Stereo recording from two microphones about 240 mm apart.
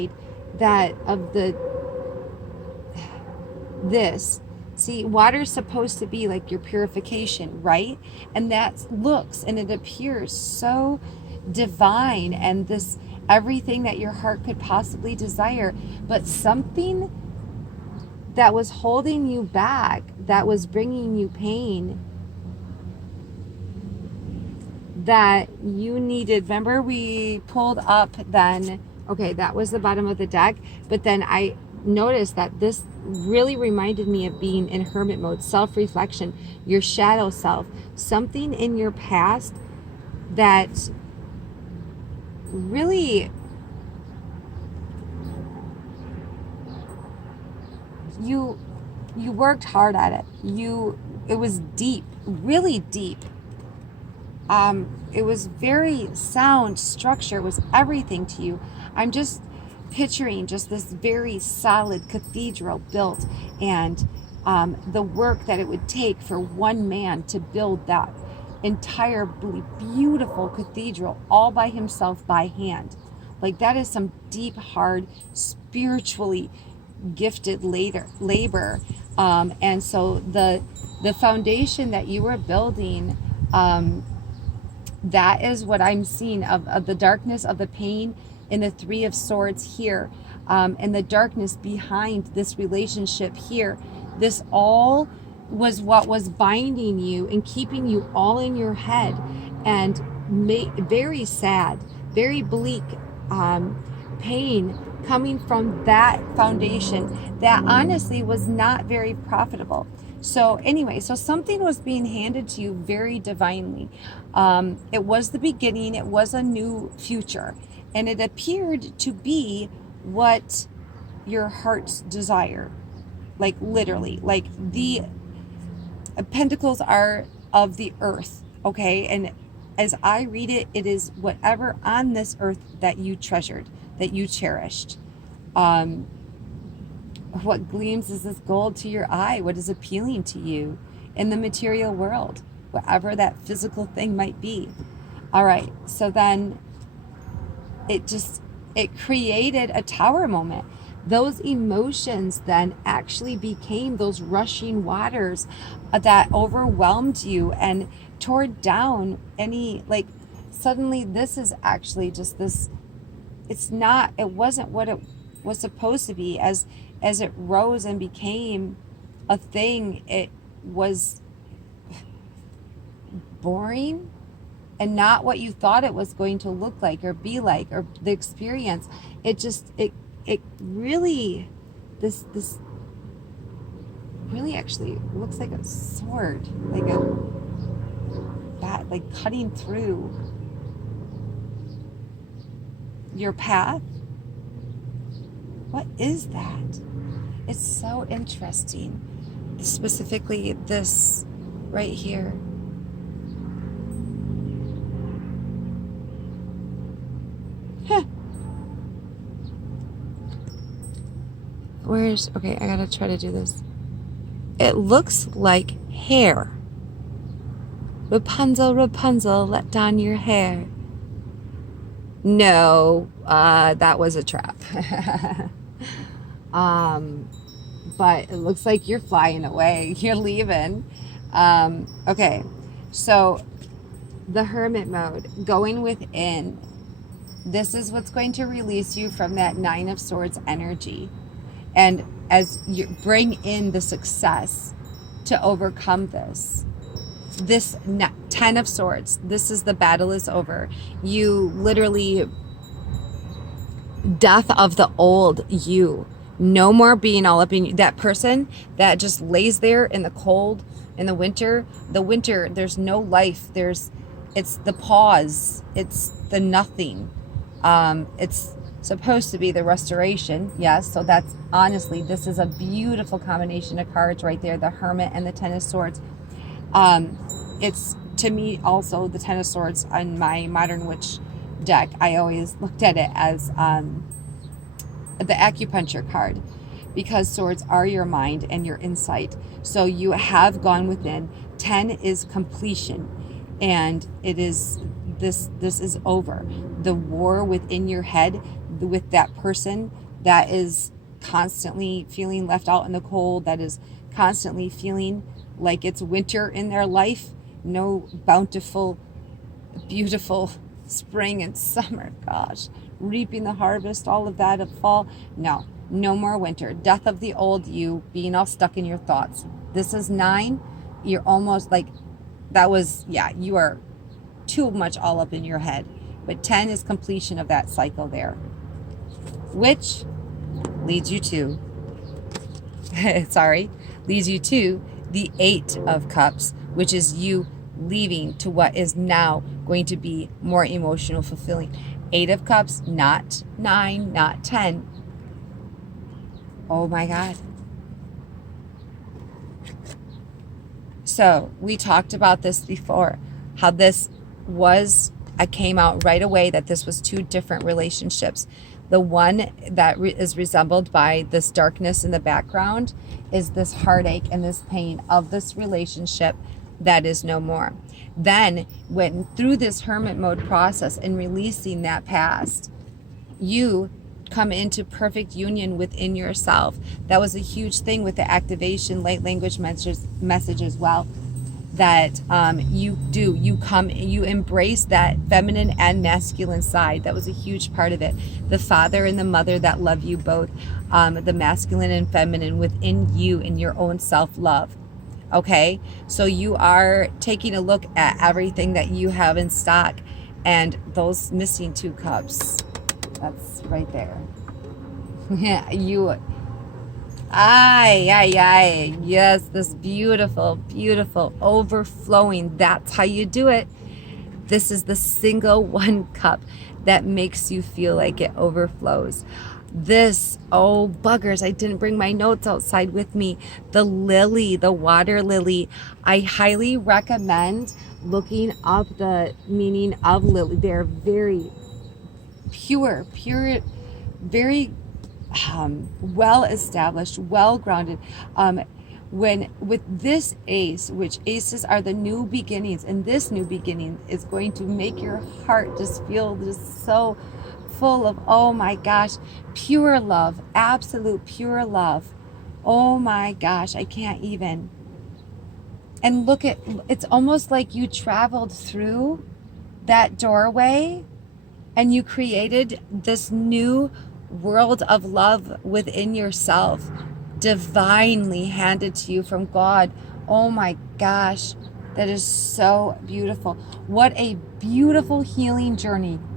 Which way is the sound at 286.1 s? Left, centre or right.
Right.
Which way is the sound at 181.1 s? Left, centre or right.
Right.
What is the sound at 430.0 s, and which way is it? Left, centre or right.
A woman's voice, right.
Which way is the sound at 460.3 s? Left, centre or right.
Right.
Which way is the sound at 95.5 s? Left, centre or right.
Right.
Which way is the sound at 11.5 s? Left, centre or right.
Right.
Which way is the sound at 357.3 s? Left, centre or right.
Right.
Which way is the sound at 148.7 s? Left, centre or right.
Right.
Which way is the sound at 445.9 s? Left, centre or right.
Centre.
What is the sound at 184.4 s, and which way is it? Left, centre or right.
A woman's voice, right.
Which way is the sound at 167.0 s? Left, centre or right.
Right.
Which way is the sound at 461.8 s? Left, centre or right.
Right.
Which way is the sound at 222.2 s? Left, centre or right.
Right.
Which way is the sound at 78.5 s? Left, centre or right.
Right.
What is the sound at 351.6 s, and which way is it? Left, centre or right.
Speech, right.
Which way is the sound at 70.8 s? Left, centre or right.
Right.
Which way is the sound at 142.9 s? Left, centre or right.
Right.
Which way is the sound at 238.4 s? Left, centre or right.
Right.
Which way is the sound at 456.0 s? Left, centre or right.
Right.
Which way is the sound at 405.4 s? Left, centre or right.
Right.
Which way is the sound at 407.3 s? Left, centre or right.
Right.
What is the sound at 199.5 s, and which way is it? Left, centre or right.
A woman's voice, right.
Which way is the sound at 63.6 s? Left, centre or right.
Right.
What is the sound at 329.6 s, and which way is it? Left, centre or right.
Speech, right.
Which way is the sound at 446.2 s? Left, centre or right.
Right.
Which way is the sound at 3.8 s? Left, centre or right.
Centre.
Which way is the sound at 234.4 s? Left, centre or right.
Right.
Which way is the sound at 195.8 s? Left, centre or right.
Right.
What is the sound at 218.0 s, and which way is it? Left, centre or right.
Speech, right.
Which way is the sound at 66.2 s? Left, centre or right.
Right.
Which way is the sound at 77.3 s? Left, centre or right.
Right.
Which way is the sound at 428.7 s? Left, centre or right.
Right.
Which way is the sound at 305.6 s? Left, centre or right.
Right.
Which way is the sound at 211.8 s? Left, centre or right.
Centre.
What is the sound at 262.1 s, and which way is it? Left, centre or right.
Speech, right.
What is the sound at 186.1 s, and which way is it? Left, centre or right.
A woman's voice, right.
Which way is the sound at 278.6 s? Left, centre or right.
Right.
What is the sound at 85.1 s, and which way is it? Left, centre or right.
A woman's voice, right.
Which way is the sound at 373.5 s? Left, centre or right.
Right.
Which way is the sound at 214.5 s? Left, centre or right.
Right.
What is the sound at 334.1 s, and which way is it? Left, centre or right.
Speech, right.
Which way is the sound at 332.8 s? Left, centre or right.
Right.